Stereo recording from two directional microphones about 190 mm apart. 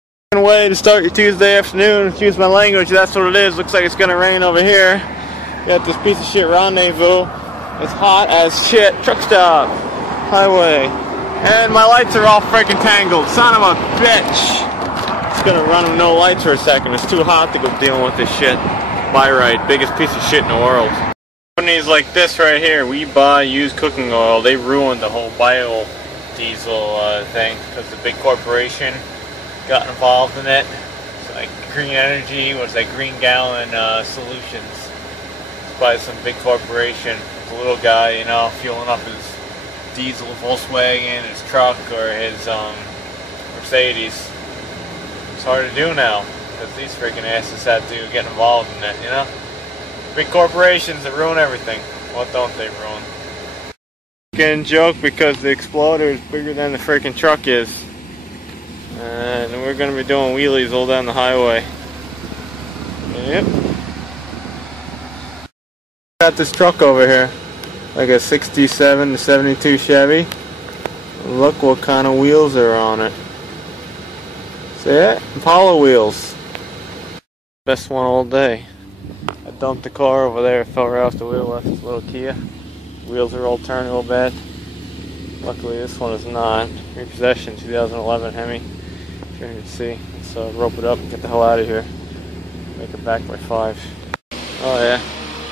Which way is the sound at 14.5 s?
30° left (ahead or behind).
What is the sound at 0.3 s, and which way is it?
Speech, 20° left (ahead or behind).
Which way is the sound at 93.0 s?
10° left (ahead or behind).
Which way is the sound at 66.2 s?
15° left (ahead or behind).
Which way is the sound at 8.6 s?
5° left (ahead or behind).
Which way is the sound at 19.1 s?
5° right (ahead or behind).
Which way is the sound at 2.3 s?
15° left (ahead or behind).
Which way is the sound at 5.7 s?
30° left (ahead or behind).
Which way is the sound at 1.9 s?
10° right (ahead or behind).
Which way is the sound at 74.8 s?
15° left (ahead or behind).